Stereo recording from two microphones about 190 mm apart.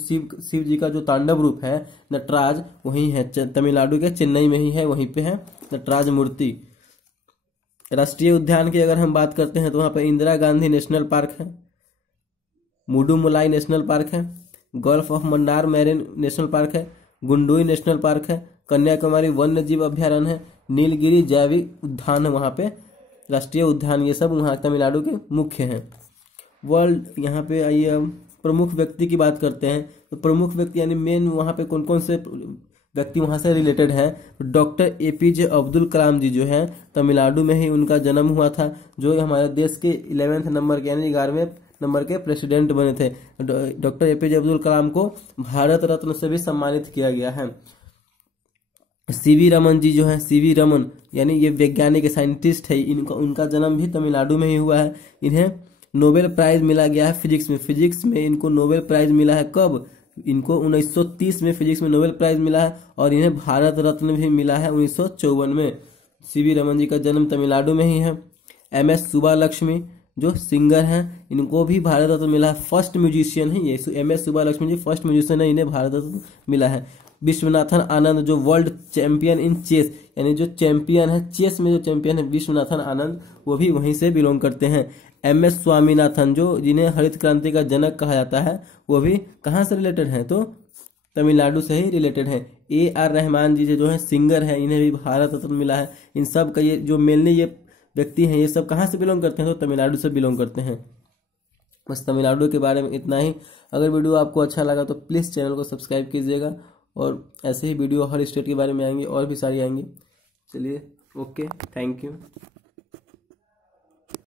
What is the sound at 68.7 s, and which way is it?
Speech, 35° left (ahead or behind).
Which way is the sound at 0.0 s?
25° left (ahead or behind).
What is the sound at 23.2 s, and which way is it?
Speech, 35° left (ahead or behind).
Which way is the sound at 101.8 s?
20° left (ahead or behind).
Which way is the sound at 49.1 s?
40° left (ahead or behind).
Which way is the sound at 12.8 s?
40° left (ahead or behind).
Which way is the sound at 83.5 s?
35° left (ahead or behind).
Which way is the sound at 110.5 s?
10° left (ahead or behind).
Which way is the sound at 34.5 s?
40° left (ahead or behind).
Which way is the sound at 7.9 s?
40° left (ahead or behind).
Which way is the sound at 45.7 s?
35° left (ahead or behind).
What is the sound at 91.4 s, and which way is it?
Speech, 35° left (ahead or behind).